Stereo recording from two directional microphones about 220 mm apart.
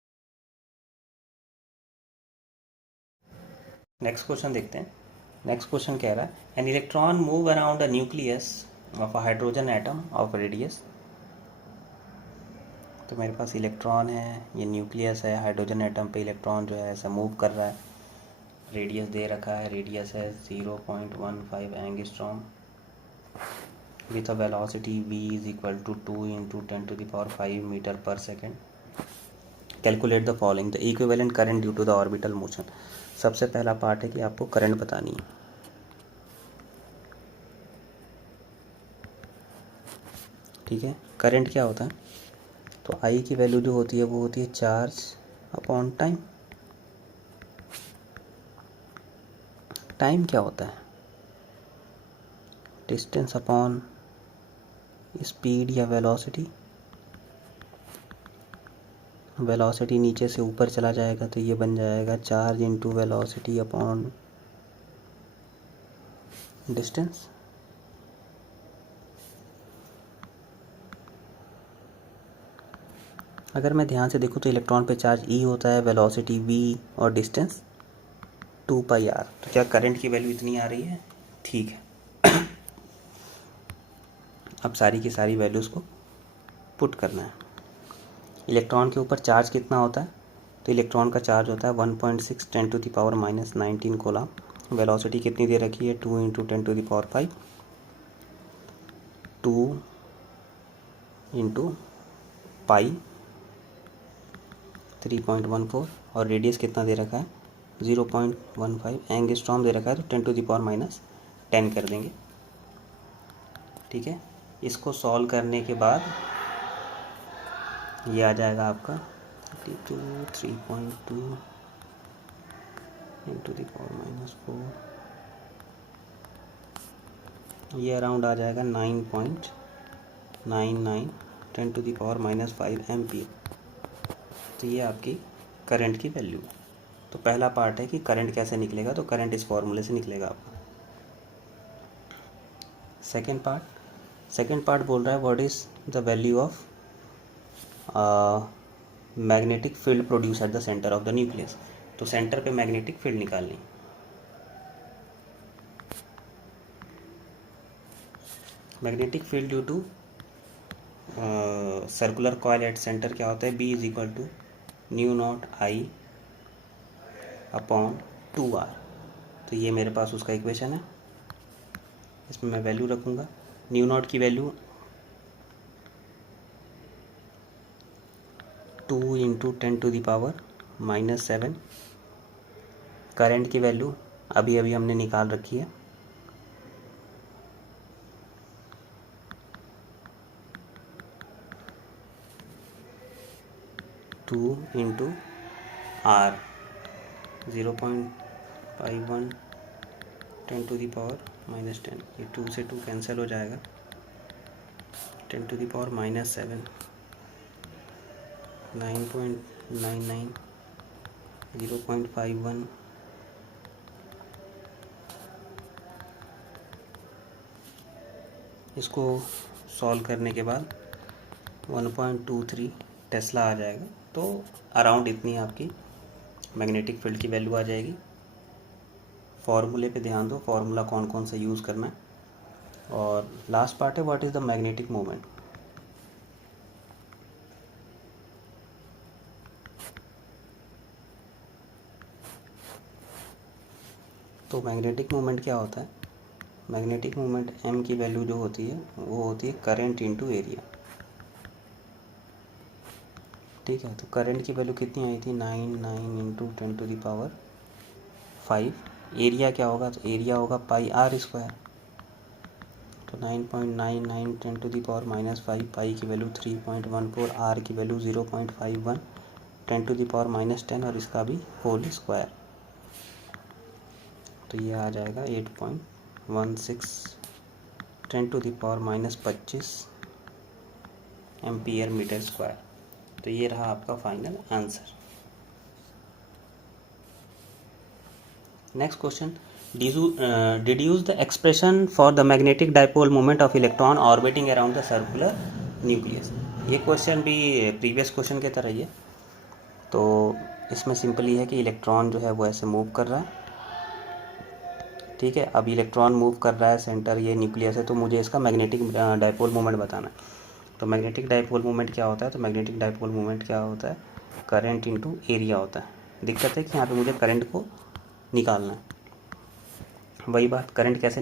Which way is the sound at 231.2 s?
35° right (ahead or behind).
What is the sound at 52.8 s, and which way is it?
Speech, 20° right (ahead or behind).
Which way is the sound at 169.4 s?
35° right (ahead or behind).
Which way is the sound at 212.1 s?
40° right (ahead or behind).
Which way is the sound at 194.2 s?
30° right (ahead or behind).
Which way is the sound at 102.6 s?
30° right (ahead or behind).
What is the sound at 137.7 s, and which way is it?
Speech, 35° right (ahead or behind).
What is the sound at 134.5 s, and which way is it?
Speech, 35° right (ahead or behind).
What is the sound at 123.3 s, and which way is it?
Speech, 35° right (ahead or behind).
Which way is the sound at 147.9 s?
15° right (ahead or behind).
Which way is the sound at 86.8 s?
30° right (ahead or behind).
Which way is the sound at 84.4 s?
25° right (ahead or behind).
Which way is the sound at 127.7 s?
35° right (ahead or behind).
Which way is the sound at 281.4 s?
35° right (ahead or behind).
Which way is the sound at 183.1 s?
25° right (ahead or behind).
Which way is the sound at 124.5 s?
35° right (ahead or behind).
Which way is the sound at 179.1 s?
25° right (ahead or behind).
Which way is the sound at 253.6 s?
25° right (ahead or behind).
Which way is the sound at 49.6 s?
20° right (ahead or behind).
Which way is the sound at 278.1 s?
25° right (ahead or behind).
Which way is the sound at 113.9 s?
35° right (ahead or behind).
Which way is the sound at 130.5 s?
30° right (ahead or behind).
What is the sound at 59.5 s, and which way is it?
Speech, 25° right (ahead or behind).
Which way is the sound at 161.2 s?
30° right (ahead or behind).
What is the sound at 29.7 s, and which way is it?
Speech, 30° right (ahead or behind).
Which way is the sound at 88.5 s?
25° right (ahead or behind).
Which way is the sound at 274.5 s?
25° right (ahead or behind).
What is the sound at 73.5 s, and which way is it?
Speech, 25° right (ahead or behind).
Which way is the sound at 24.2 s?
20° right (ahead or behind).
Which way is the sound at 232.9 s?
20° right (ahead or behind).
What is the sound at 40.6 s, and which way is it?
Speech, 30° right (ahead or behind).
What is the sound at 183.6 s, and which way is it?
A man's voice, 20° right (ahead or behind).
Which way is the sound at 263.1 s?
25° right (ahead or behind).